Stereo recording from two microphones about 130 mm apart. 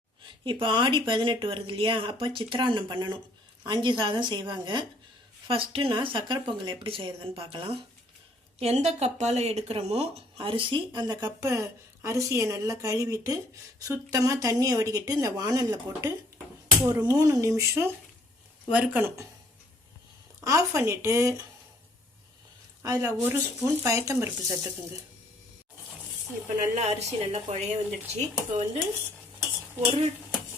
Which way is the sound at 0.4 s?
40° right (ahead or behind).